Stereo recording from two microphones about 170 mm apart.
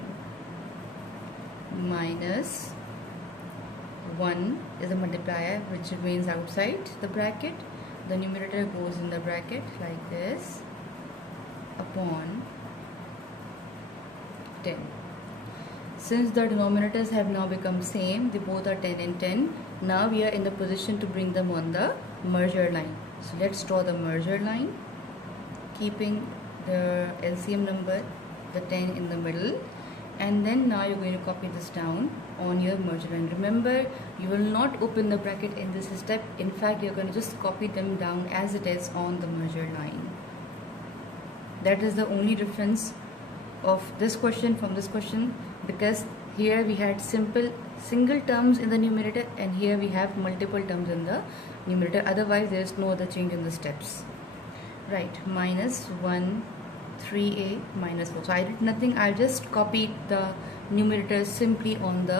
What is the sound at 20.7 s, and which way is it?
A woman's voice, 70° left (ahead or behind).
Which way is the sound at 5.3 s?
75° left (ahead or behind).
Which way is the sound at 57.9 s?
75° left (ahead or behind).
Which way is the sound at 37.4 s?
70° left (ahead or behind).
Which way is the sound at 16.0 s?
75° left (ahead or behind).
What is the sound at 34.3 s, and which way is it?
A woman's voice, 70° left (ahead or behind).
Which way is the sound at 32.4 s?
70° left (ahead or behind).